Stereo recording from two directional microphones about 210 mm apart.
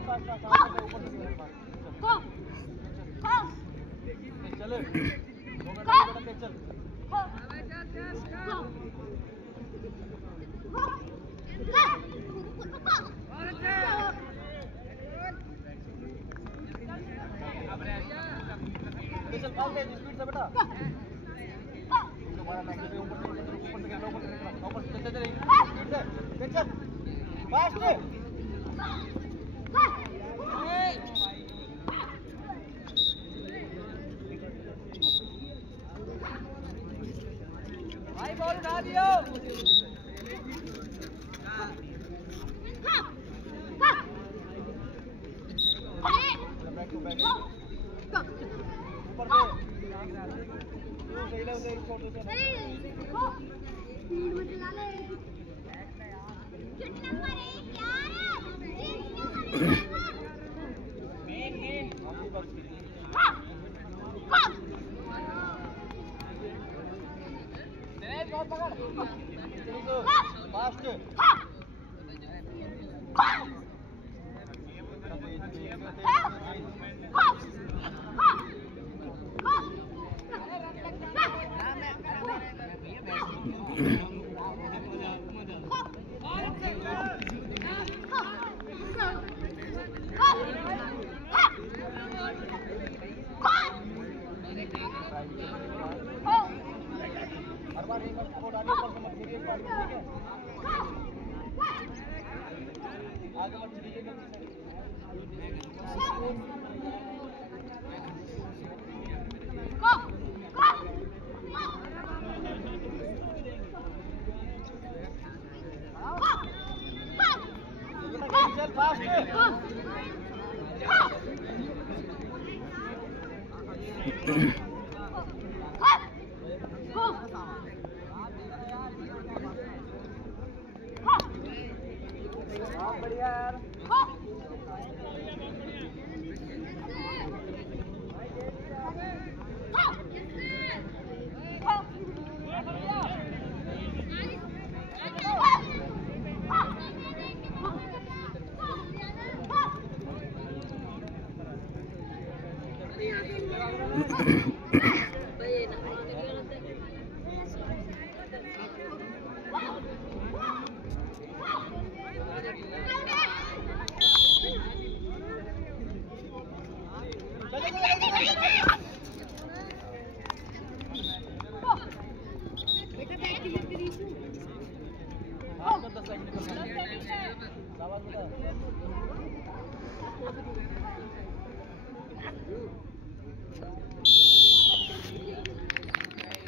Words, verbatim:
speed से बेटा ऊपर से ऊपर से ऊपर से ऊपर से चल चल स्पीड से चल फास्ट भाई बॉल उठा दियो बैक टू बैक ऊपर से सही ले उधर छोड़ दो स्पीड में चला ले किट नंबर एक यार मेन मेन हां हां तेज बहुत पकड़ चलो तो फास्ट हां हर बार एक स्कोर आगे ऊपर समझ के एक बार ठीक है आगे मत चलिए गो गो चल फास्ट बढ़िया यार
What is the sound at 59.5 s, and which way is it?
Speech, 20° left (ahead or behind).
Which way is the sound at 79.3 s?
5° left (ahead or behind).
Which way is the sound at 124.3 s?
20° left (ahead or behind).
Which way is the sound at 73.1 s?
5° left (ahead or behind).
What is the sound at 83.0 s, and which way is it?
Hubbub, 25° left (ahead or behind).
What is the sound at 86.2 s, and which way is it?
Vehicle, 25° left (ahead or behind).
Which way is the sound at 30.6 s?
25° left (ahead or behind).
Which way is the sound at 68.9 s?
65° left (ahead or behind).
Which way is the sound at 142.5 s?
30° right (ahead or behind).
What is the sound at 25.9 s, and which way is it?
Speech, 35° right (ahead or behind).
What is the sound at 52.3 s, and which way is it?
Speech, 10° left (ahead or behind).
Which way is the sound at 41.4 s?
60° left (ahead or behind).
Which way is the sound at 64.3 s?
5° left (ahead or behind).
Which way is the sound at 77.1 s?
5° right (ahead or behind).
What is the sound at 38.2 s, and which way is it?
Vehicle, 5° left (ahead or behind).